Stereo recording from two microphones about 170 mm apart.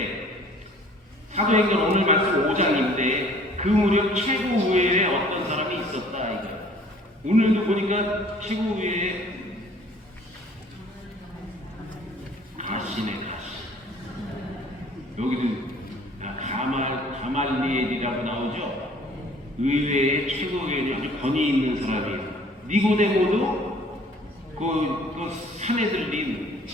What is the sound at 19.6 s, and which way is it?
A man's voice, 45° right (ahead or behind).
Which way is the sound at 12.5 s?
45° right (ahead or behind).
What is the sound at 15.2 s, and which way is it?
A man's voice, 45° right (ahead or behind).